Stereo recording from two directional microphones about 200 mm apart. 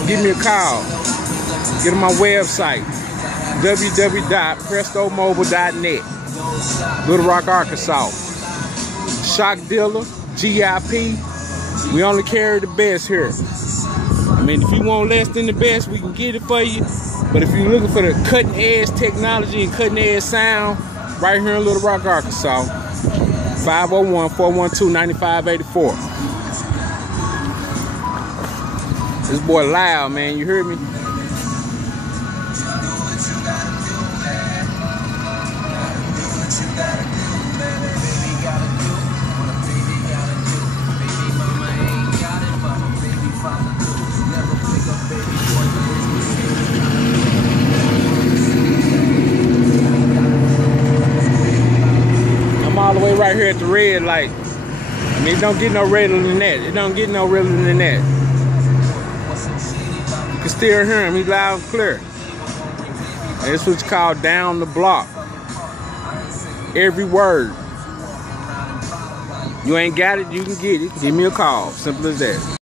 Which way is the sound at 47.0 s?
45° left (ahead or behind).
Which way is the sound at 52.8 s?
20° right (ahead or behind).